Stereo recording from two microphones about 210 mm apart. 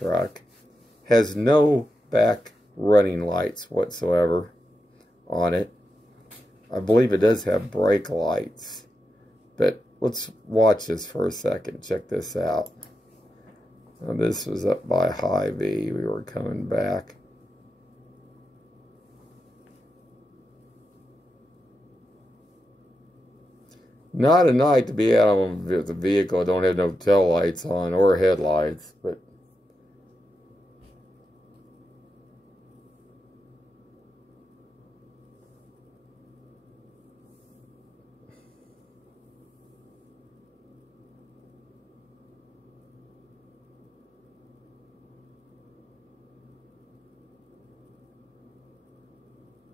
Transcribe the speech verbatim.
rock, has no back running lights whatsoever on it. I believe it does have brake lights, but let's watch this for a second. Check this out. Now, this was up by Hy-Vee. We were coming back. Not a night to be out on the vehicle. Don't have no tail lights on or headlights, but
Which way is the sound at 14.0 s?
20° left (ahead or behind).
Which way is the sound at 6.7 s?
20° left (ahead or behind).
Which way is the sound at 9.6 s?
20° left (ahead or behind).